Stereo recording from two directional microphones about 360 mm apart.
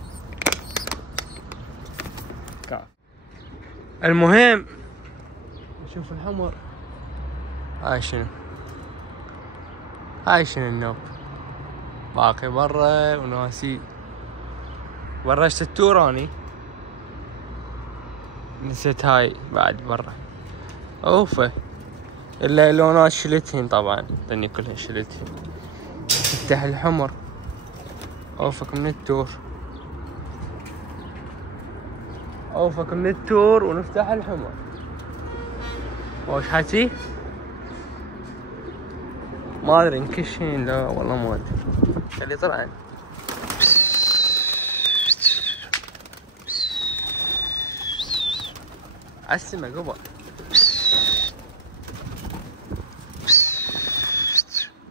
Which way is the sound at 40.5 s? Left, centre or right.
Centre.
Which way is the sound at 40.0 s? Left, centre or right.
Centre.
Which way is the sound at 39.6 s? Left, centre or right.
Centre.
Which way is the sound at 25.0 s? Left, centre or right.
Centre.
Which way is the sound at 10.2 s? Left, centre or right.
Centre.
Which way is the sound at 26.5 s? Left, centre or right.
Centre.